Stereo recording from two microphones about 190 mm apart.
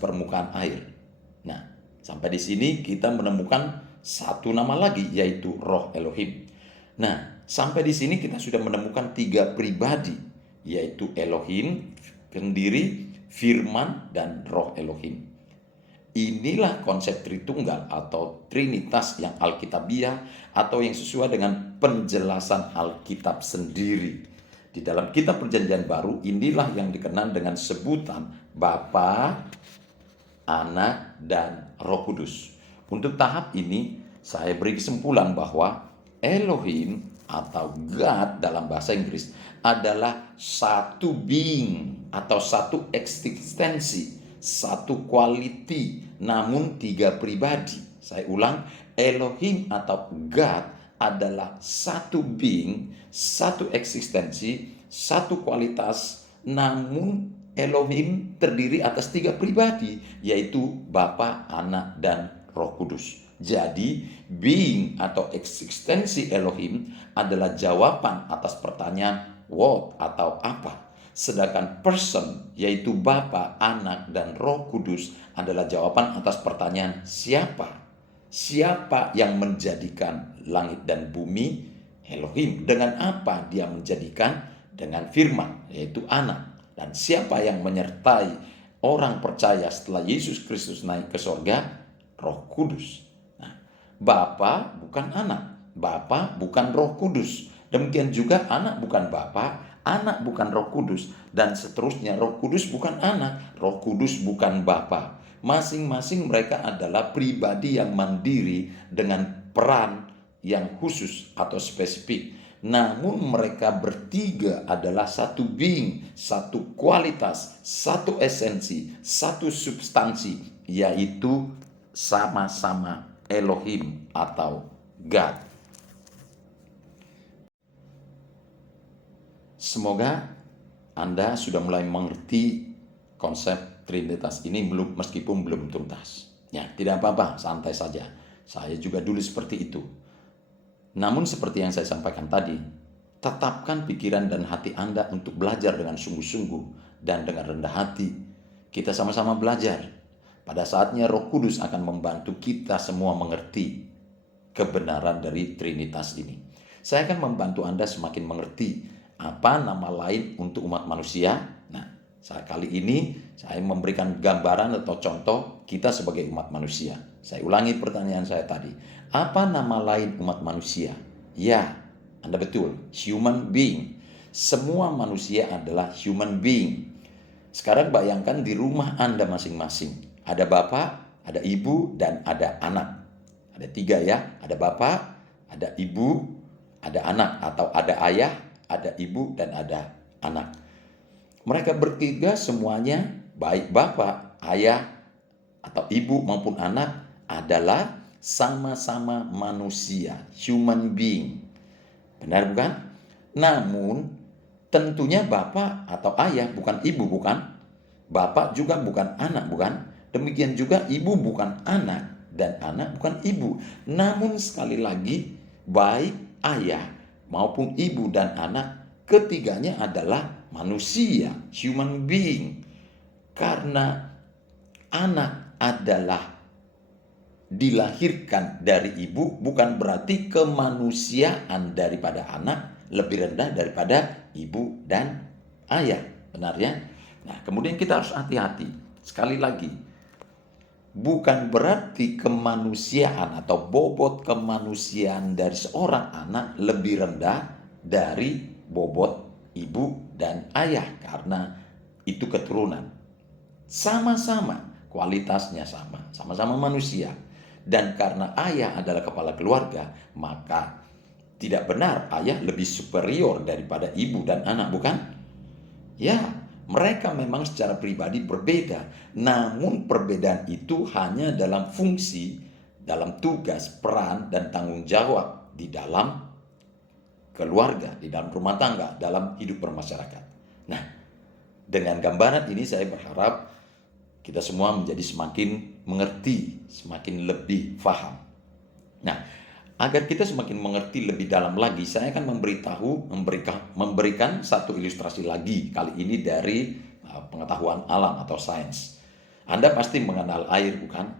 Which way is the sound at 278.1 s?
35° left (ahead or behind).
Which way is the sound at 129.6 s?
30° left (ahead or behind).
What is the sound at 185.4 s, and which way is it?
Speech, 35° left (ahead or behind).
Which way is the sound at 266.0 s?
35° left (ahead or behind).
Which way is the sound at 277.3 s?
35° left (ahead or behind).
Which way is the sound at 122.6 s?
30° left (ahead or behind).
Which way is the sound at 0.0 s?
35° left (ahead or behind).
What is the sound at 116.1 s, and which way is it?
Beatboxing, 35° left (ahead or behind).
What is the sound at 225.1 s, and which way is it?
Speech, 35° left (ahead or behind).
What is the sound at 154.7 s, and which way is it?
A man's voice, 30° left (ahead or behind).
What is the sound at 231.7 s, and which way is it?
Speech, 35° left (ahead or behind).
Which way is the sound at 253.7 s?
30° left (ahead or behind).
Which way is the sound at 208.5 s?
30° left (ahead or behind).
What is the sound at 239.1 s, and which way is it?
Speech, 30° left (ahead or behind).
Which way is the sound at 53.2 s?
35° left (ahead or behind).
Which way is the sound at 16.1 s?
35° left (ahead or behind).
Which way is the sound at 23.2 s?
35° left (ahead or behind).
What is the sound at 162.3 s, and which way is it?
Speech, 35° left (ahead or behind).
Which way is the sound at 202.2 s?
35° left (ahead or behind).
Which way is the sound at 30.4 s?
35° left (ahead or behind).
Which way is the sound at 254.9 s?
30° left (ahead or behind).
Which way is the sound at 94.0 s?
30° left (ahead or behind).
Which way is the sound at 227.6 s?
30° left (ahead or behind).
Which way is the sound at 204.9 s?
30° left (ahead or behind).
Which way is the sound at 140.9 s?
30° left (ahead or behind).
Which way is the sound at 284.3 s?
35° left (ahead or behind).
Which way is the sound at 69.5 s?
35° left (ahead or behind).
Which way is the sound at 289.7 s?
30° left (ahead or behind).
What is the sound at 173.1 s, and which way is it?
Speech, 15° left (ahead or behind).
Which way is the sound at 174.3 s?
30° left (ahead or behind).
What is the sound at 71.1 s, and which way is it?
Speech, 35° left (ahead or behind).